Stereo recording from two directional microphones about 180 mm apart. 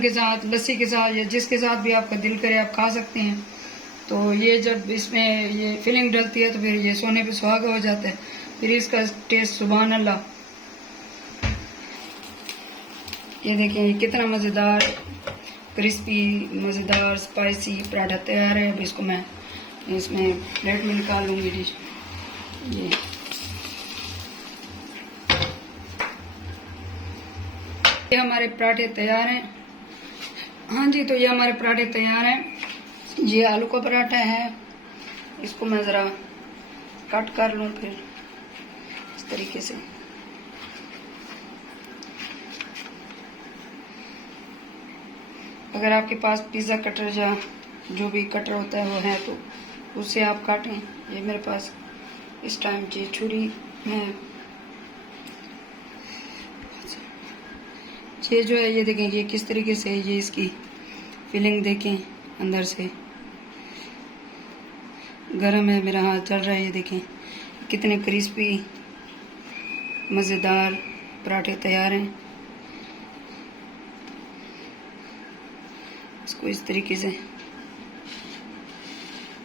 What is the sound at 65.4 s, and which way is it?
Speech, 60° right (ahead or behind).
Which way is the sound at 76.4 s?
60° right (ahead or behind).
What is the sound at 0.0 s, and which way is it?
Speech, 50° right (ahead or behind).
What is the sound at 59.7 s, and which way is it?
Speech, 60° right (ahead or behind).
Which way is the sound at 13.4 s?
45° right (ahead or behind).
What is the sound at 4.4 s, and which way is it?
Speech, 60° right (ahead or behind).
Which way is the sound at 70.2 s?
60° right (ahead or behind).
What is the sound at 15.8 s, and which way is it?
Speech, 60° right (ahead or behind).